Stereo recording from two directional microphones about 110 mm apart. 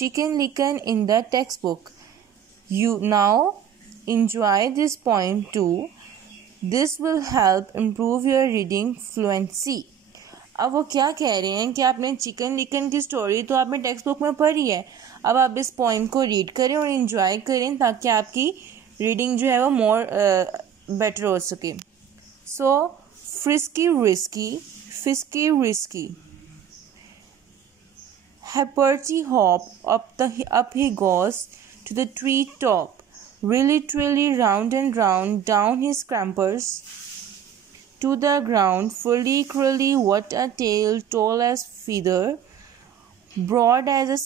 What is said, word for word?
chicken licken in the textbook. You now enjoy this poem too. This will help improve your reading fluency. अब वो क्या कह रहे हैं कि आपने चिकन लिकन की स्टोरी तो आपने टेक्स्ट बुक में पढ़ी है, अब आप इस पोइम को रीड करें और इन्जॉय करें ताकि आपकी रीडिंग जो है वो मोर बेटर हो सके. सो frisky risky, फिस्की risky. Hepperty hop, up the up he goes to the tree top. Really trilly round and round, down he scampers to the ground. Fully crilly, what a tail, tall as feather, broad as a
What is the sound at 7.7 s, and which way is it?
A woman's voice, 20° right (ahead or behind).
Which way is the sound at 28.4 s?
25° right (ahead or behind).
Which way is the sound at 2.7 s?
25° right (ahead or behind).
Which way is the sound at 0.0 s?
30° right (ahead or behind).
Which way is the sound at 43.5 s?
30° right (ahead or behind).